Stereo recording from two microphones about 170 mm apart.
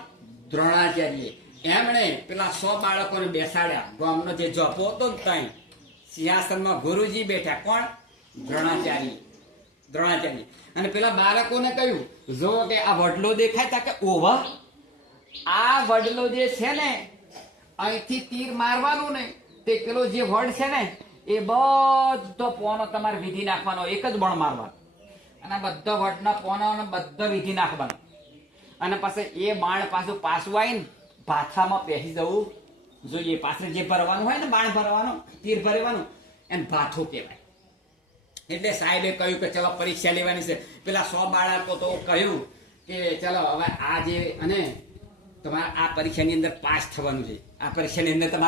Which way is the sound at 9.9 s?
90° left.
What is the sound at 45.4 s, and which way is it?
Speech, 90° left.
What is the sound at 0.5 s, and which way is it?
A man's voice, 85° left.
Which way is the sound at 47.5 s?
70° left (ahead or behind).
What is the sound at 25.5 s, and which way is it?
A man's voice, centre (ahead or behind).